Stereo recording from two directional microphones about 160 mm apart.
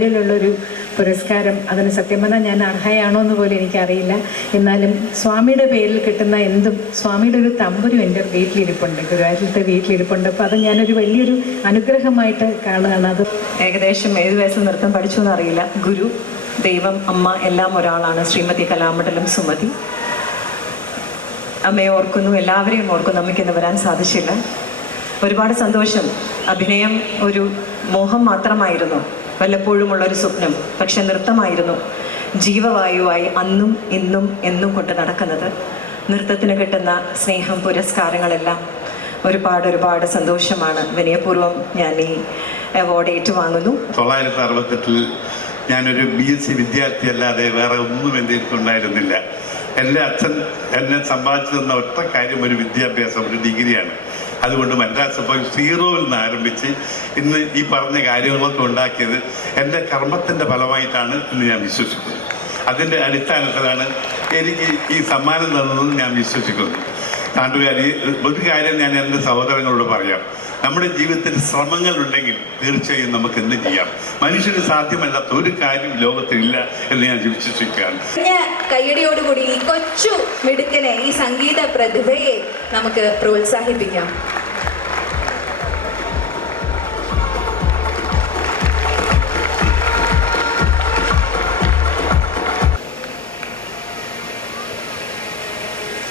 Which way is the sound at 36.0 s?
10° left (ahead or behind).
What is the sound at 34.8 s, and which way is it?
Speech, 20° left (ahead or behind).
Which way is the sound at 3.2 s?
35° left (ahead or behind).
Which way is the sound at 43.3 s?
30° left (ahead or behind).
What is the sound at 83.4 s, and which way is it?
A woman's voice, 25° left (ahead or behind).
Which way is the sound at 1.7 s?
25° left (ahead or behind).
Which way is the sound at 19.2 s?
5° left (ahead or behind).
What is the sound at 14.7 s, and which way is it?
Speech, 25° left (ahead or behind).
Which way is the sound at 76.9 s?
10° left (ahead or behind).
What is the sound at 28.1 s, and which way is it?
Speech, 30° left (ahead or behind).